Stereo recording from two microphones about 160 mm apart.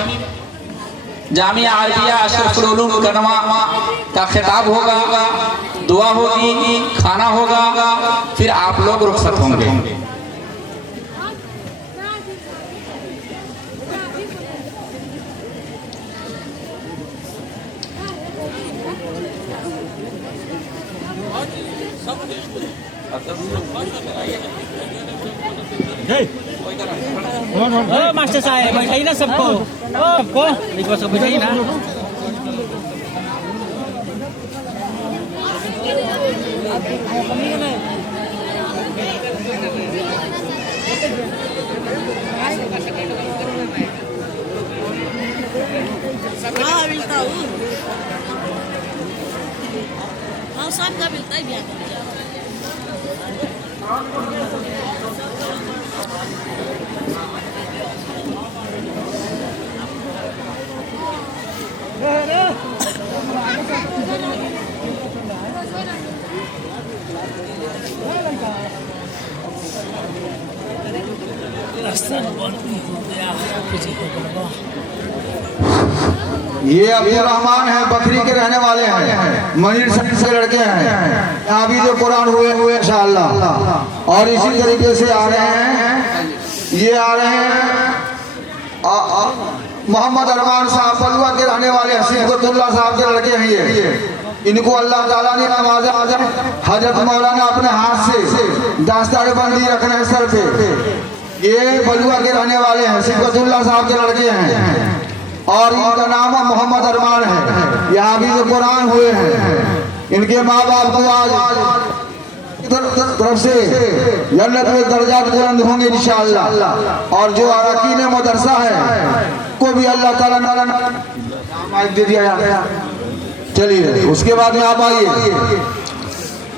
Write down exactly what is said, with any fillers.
Jamia Arabia अशरफुल उलूम कनवा का खिताब होगा, दुआ होगी, खाना होगा, फिर आप लोग रुखसत होंगे। मास्टर साहब बैठाइए ना सबको, सबको सबको बैठाइए ना। हाँ मिलता हूँ, हाँ सबका मिलता है भैया। ये अब्दुल रहमान है, बकरी के रहने वाले हैं, मनीर से लड़के हैं, अभी जो कुरान हुए हुए इंशाअल्लाह। और इसी तरीके से आ रहे हैं, ये आ रहे हैं मोहम्मद अरमान साहब पलुआ के रहने वाले हसीबुल्लाह साहब के लड़के हैं ये। इनको अल्लाह ताला ने नवाजा, हजरत मौलाना अपने हाथ से दास्तार बंदी रखना है सर पे। ये बलुआ के रहने वाले हैं, हसीबुल्लाह साहब के लड़के हैं और इनका नाम मोहम्मद अरमान है। यहाँ भी जो कुरान हुए हैं, इनके माँ बाप को आज तरफ से जन्नत में दर्जात बुलंद होंगे इंशाअल्लाह। और जो अरकीन मदरसा है को भी अल्लाह ताला ने दे दिया। चलिए उसके बाद में आप आइए।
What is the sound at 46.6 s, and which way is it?
Chatter, 60° right (ahead or behind).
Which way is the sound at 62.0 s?
45° right (ahead or behind).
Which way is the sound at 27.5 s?
55° right (ahead or behind).